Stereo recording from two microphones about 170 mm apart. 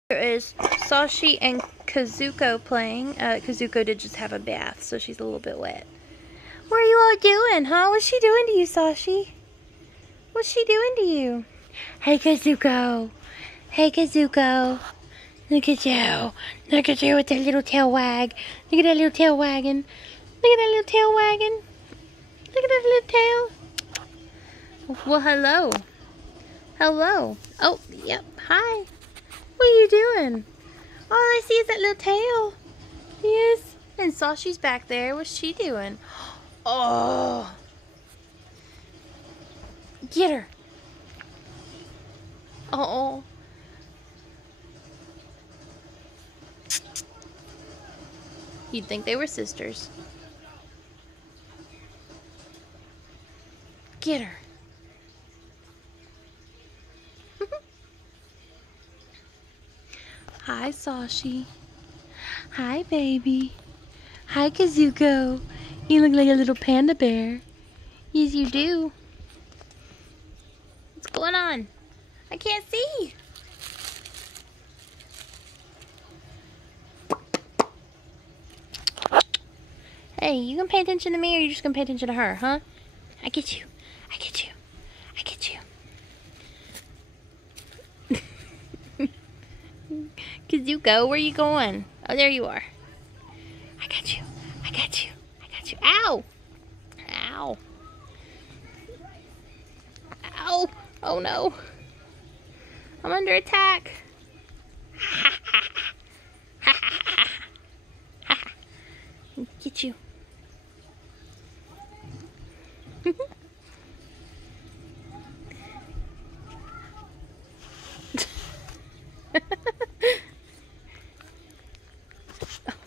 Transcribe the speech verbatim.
There is Sashi and Kazuko playing. Uh, Kazuko did just have a bath, so she's a little bit wet. What are you all doing, huh? What's she doing to you, Sashi? What's she doing to you? Hey, Kazuko. Hey, Kazuko. Look at you. Look at you with that little tail wag. Look at that little tail wagging. Look at that little tail wagging. Look at that little tail. Well, hello. Hello. Oh, yep. Hi. What are you doing? All I see is that little tail. Yes. And Sashi's back there. What's she doing? Oh. Get her. Uh-oh. You'd think they were sisters. Get her. Hi, Sashi. Hi, baby. Hi, Kazuko. You look like a little panda bear. Yes, you do. What's going on? I can't see. Hey, you gonna pay attention to me or you just gonna pay attention to her, huh? I get you. I get you. I get you. Kazuko, where are you going? Oh, there you are. I got you. I got you. I got you. Ow! Ow. Ow. Oh, no. I'm under attack. Get you.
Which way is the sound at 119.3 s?
10° right (ahead or behind).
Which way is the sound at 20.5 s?
Centre (ahead or behind).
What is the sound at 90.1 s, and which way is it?
Speech, centre (ahead or behind).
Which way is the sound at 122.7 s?
10° right (ahead or behind).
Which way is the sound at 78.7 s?
5° right (ahead or behind).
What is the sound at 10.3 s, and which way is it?
A woman's voice, 10° left (ahead or behind).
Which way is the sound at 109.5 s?
10° right (ahead or behind).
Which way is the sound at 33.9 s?
15° left (ahead or behind).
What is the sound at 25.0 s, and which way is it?
Speech, 15° left (ahead or behind).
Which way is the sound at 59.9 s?
5° left (ahead or behind).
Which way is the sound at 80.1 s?
5° right (ahead or behind).